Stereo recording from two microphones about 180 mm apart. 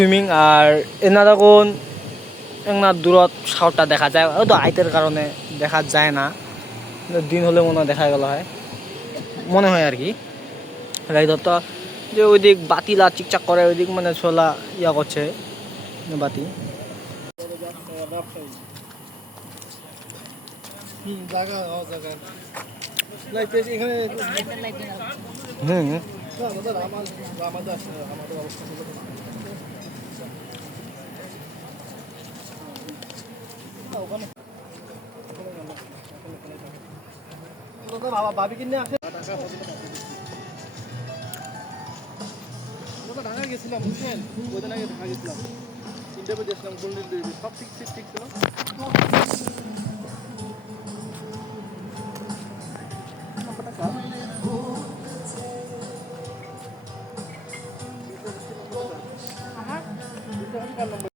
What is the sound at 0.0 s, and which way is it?
Speech, centre (ahead or behind).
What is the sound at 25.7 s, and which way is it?
Speech, 15° right (ahead or behind).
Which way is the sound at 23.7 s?
35° right (ahead or behind).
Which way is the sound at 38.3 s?
35° right (ahead or behind).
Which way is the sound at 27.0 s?
45° right (ahead or behind).